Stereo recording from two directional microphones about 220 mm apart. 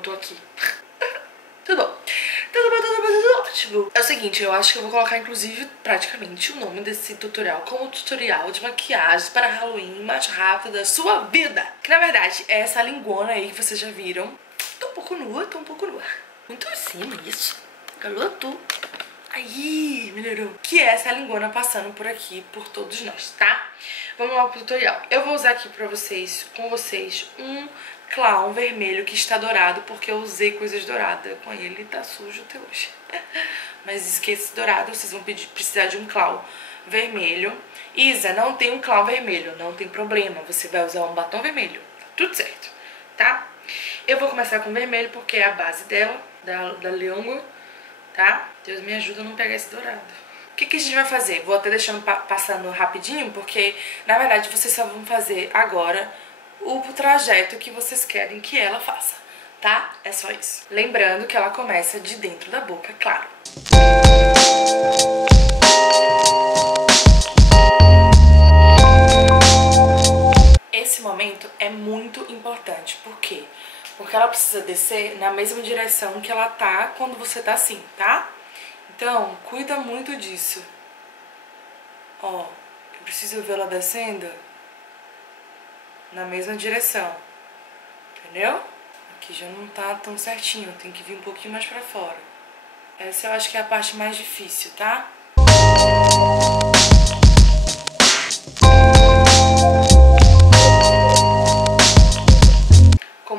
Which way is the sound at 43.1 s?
5° right (ahead or behind).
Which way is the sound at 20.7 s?
5° right (ahead or behind).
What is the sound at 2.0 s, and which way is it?
Speech, 5° right (ahead or behind).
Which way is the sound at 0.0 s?
5° right (ahead or behind).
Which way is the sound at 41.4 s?
5° right (ahead or behind).